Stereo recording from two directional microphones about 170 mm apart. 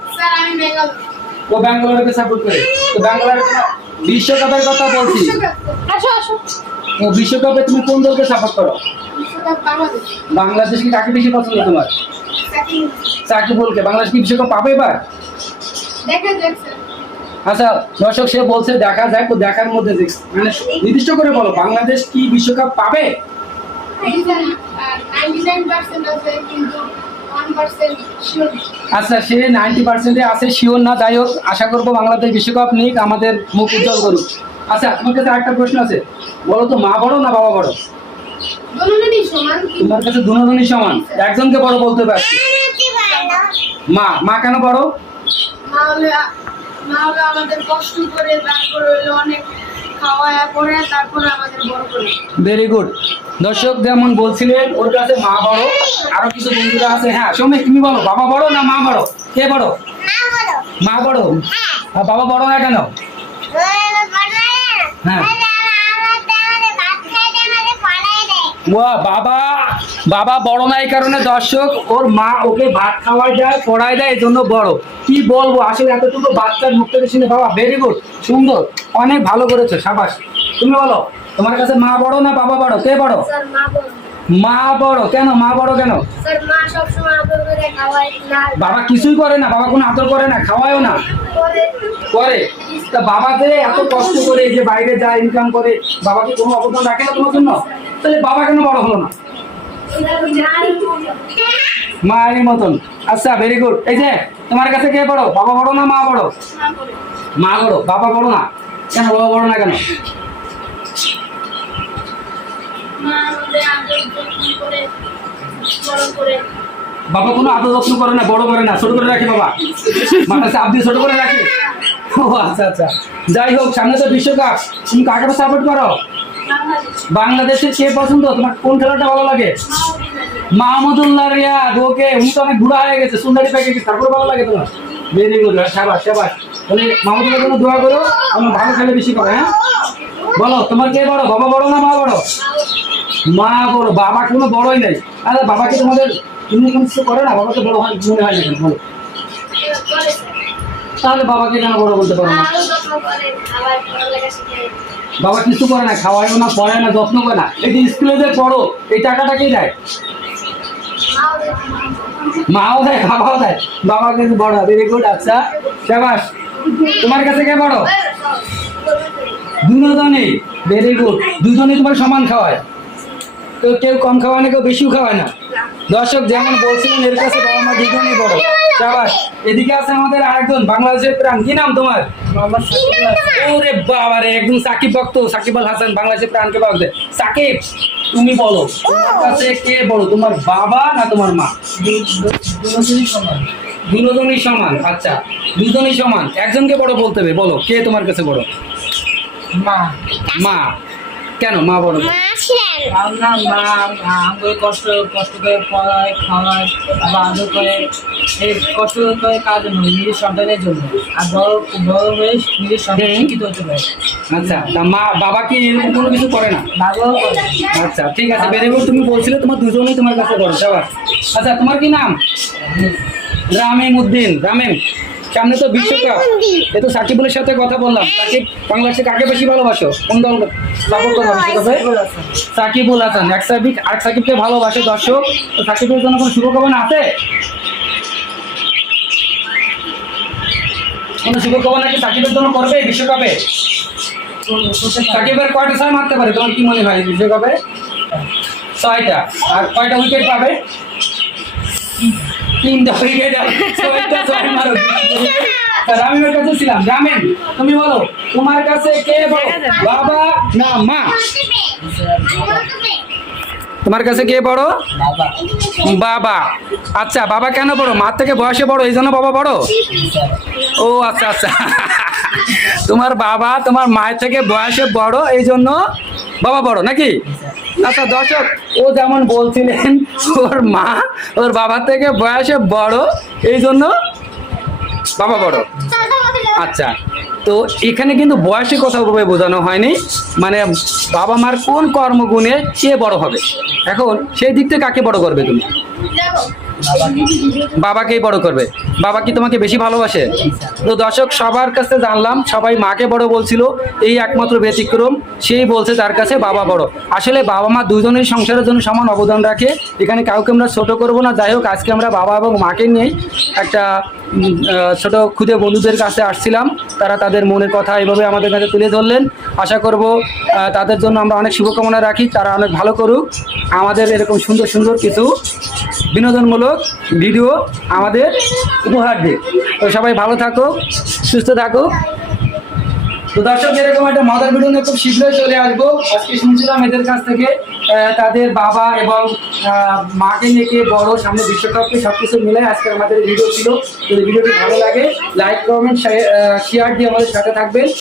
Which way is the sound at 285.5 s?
25° left (ahead or behind).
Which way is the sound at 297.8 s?
Centre (ahead or behind).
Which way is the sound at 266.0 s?
Centre (ahead or behind).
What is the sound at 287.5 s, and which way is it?
A man's voice, centre (ahead or behind).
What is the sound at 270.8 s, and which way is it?
A man's voice, centre (ahead or behind).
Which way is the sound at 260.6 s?
65° right (ahead or behind).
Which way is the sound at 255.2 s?
65° right (ahead or behind).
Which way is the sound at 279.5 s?
5° left (ahead or behind).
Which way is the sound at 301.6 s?
5° left (ahead or behind).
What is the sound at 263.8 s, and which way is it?
A man's voice, 5° right (ahead or behind).